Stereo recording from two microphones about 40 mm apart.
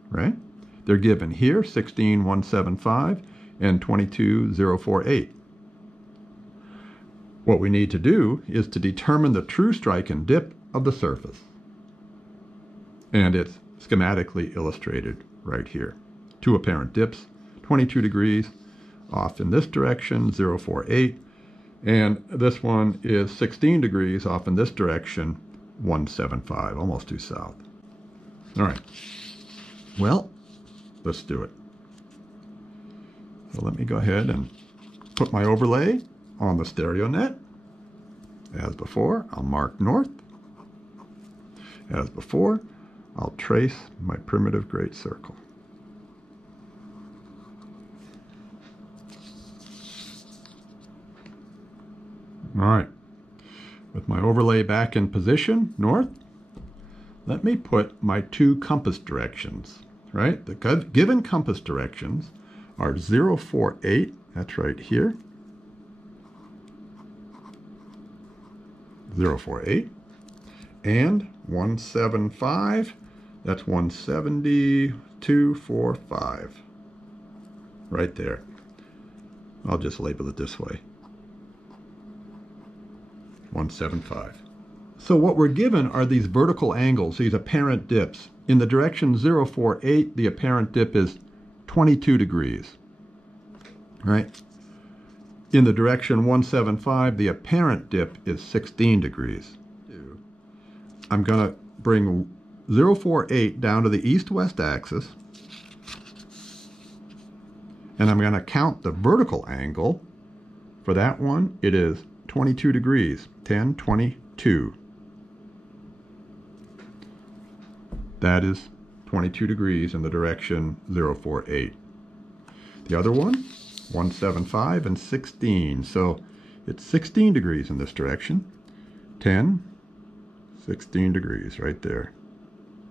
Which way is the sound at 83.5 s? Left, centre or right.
Centre.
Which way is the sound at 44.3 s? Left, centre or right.
Left.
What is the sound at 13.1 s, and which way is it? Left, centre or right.
Speech, centre.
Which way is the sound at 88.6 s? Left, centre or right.
Centre.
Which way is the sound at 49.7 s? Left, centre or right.
Left.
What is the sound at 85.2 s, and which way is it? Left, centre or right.
Speech, centre.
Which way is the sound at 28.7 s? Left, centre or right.
Centre.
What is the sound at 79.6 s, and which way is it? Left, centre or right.
Speech, centre.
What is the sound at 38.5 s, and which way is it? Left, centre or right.
Speech, centre.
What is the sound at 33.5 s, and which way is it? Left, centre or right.
Speech, centre.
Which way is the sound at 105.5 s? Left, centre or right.
Centre.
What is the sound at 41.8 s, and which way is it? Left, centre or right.
Speech, centre.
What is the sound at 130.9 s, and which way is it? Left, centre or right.
Speech, centre.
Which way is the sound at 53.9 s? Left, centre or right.
Centre.